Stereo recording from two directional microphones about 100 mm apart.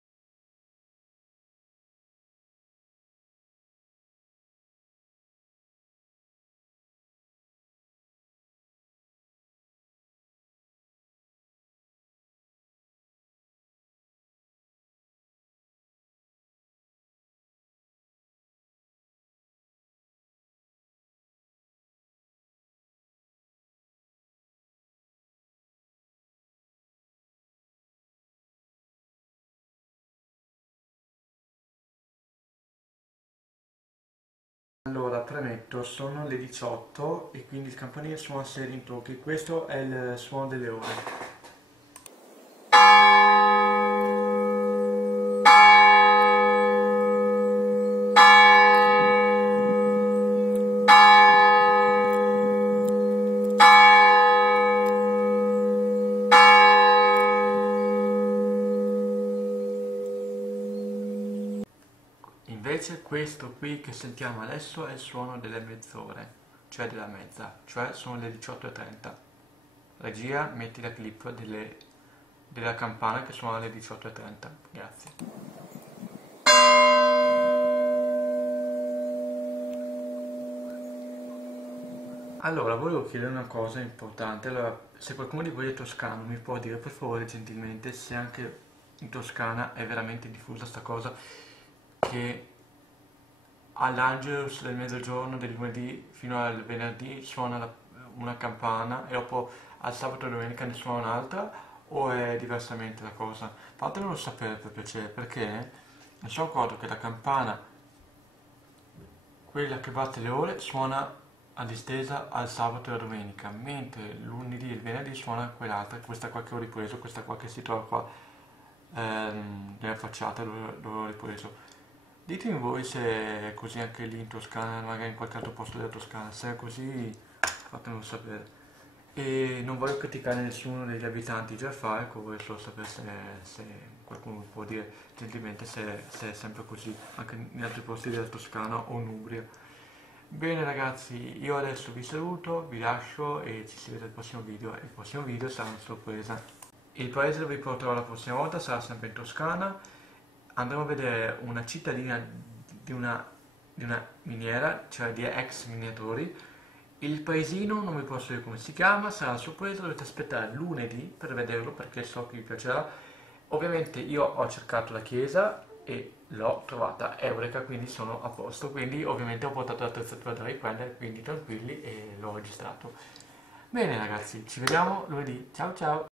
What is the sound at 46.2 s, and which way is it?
Church bell, centre (ahead or behind).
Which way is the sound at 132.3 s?
5° left (ahead or behind).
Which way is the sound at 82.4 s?
5° left (ahead or behind).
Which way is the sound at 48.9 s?
Centre (ahead or behind).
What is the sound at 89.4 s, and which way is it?
Speech, centre (ahead or behind).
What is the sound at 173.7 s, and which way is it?
Speech, centre (ahead or behind).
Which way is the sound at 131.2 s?
5° left (ahead or behind).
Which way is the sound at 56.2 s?
15° left (ahead or behind).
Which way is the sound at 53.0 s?
5° left (ahead or behind).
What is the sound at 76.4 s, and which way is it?
Church bell, 5° right (ahead or behind).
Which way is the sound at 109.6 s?
Centre (ahead or behind).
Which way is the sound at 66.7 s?
5° left (ahead or behind).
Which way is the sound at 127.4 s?
5° left (ahead or behind).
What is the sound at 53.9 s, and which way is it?
Church bell, 5° left (ahead or behind).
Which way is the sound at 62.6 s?
5° left (ahead or behind).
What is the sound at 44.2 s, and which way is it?
Church bell, 5° left (ahead or behind).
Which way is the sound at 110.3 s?
5° left (ahead or behind).